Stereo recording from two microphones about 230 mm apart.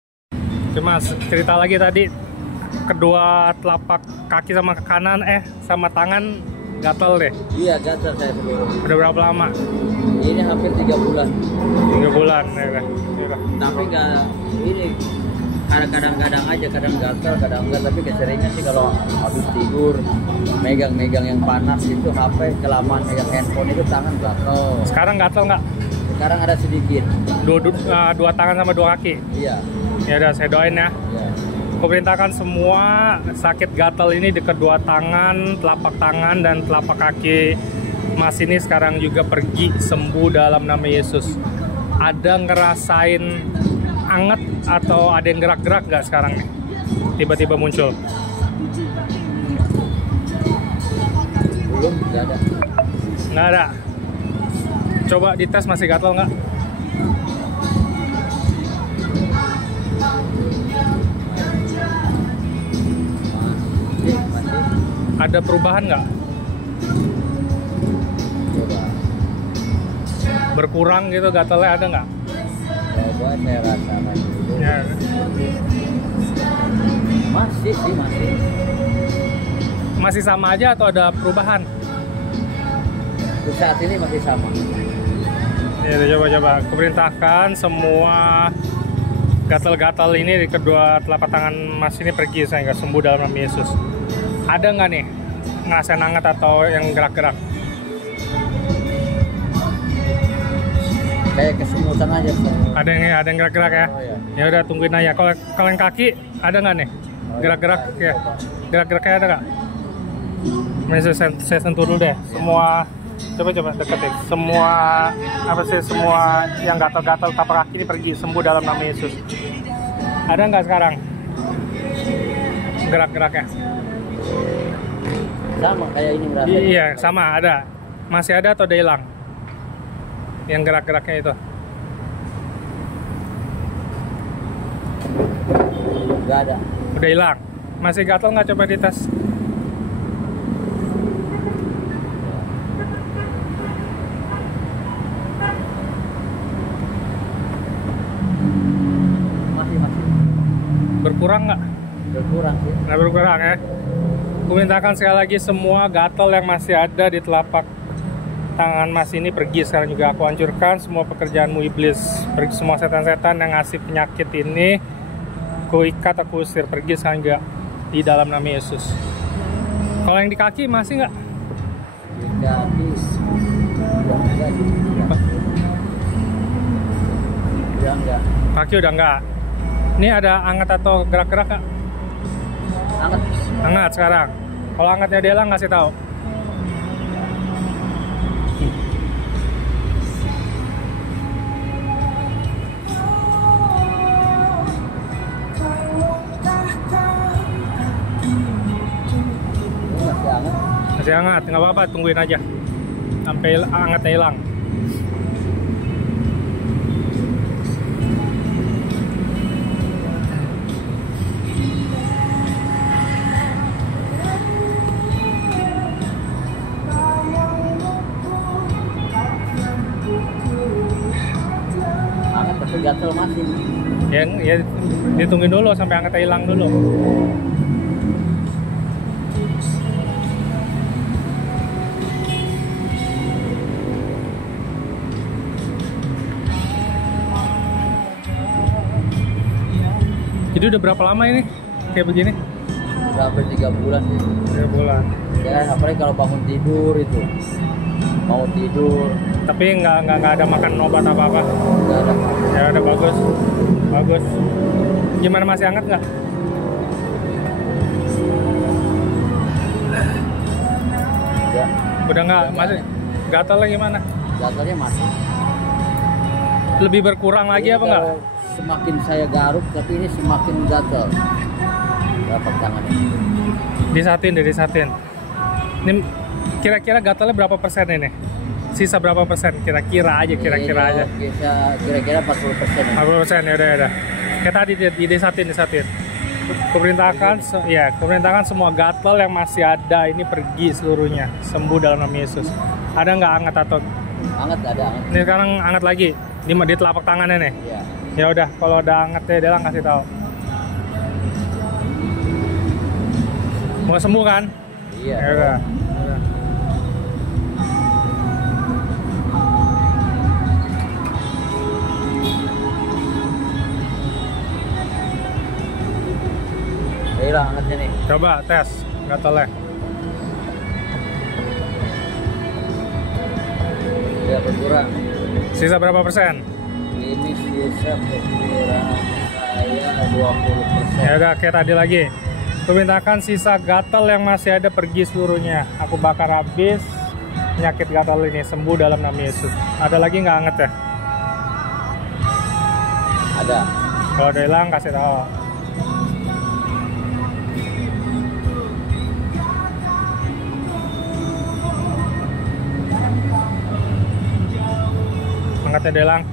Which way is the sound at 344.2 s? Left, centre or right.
Left.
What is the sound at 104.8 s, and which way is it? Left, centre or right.
Speech, left.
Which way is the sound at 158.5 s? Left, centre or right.
Left.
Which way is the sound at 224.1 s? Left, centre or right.
Left.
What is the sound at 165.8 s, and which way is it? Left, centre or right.
Speech, left.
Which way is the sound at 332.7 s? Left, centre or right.
Left.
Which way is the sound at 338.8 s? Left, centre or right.
Left.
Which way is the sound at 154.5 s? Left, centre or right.
Left.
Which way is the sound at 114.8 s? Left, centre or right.
Centre.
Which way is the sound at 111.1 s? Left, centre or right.
Left.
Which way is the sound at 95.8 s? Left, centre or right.
Left.